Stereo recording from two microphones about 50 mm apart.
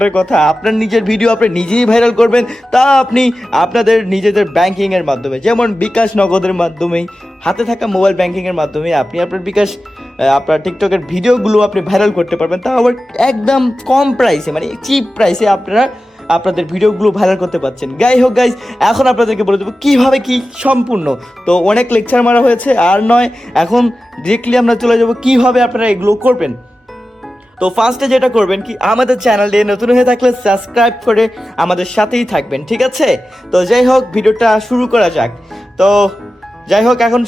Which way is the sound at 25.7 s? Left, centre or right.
Right.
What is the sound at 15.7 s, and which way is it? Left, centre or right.
Speech, centre.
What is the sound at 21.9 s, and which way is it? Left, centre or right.
Speech, left.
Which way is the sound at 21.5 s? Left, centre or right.
Centre.